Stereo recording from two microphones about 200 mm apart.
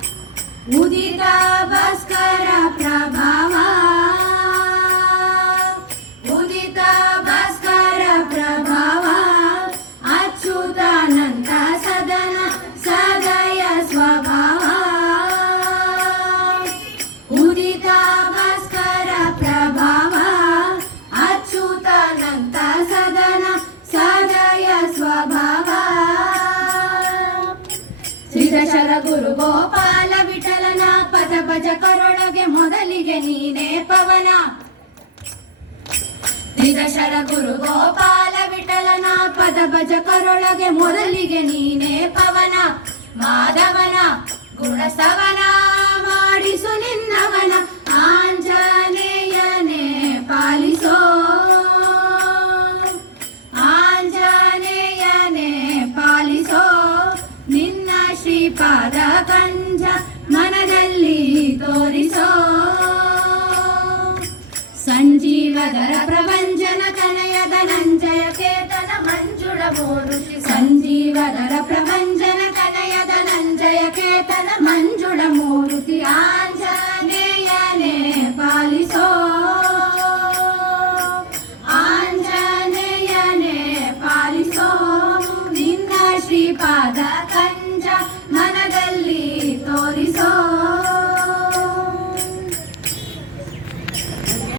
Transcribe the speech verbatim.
उदित भास्कर प्रभावा उदित भास्कर प्रभावा अच्युतानंद सदन सदय स्वभावा उदित भास्कर प्रभावा अच्युतानंद सदन सदय स्वभावा श्रीदशर गुरु गोपाल विठलನ ಪದ ಭಜ ಕರುಣಗೆ ಮೊದಲಿಗೆ ನೀನೇ ಪವನ ತ್ರಿದಶರ ಗುರು ಗೋಪಾಲ ವಿಠಲನ ಪದ ಭಜ ಕರುಣಗೆ ಮೊದಲಿಗೆ ನೀನೇ ಪವನ ಮಾಧವನ ಗುಣಸವನ ಮಾಡಿಸು ನಿನ್ನವನ ಆಂಜನೇಯನೇ ಪಾಲಿಸೋ ಆಂಜನೇಯನೇ ಪಾಲಿಸೋ ನಿನ್ನ ಶ್ರೀಪಾದ ಕಂಜ ಮನದಲ್ಲಿ ತೋರಿಸೋ ಸಂಜೀವದರ ಪ್ರಭಂಜನ ಕನಯದ ನಂಜಯ ಕೇತನ ಮಂಜುಳ ಮೂರುತಿ ಸಂಜೀವದರ ಪ್ರಭಂಜನ ಕನಯದ ನಂಜಯ ಕೇತನ ಮಂಜುಳ ಮೂರುತಿ ಆಂಜನೇಯನೇ ಪಾಲಿಸೋ ಆಂಜನೇಯನೇ ಪಾಲಿಸೋ ನಿನ್ನ ಶ್ರೀಪಾದ ಕಂಜ ಮನದಲ್ಲಿ ತೋರಿಸೋ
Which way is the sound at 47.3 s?
60° right (ahead or behind).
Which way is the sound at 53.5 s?
60° right (ahead or behind).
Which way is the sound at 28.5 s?
50° left (ahead or behind).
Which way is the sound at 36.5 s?
60° right (ahead or behind).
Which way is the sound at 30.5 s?
55° right (ahead or behind).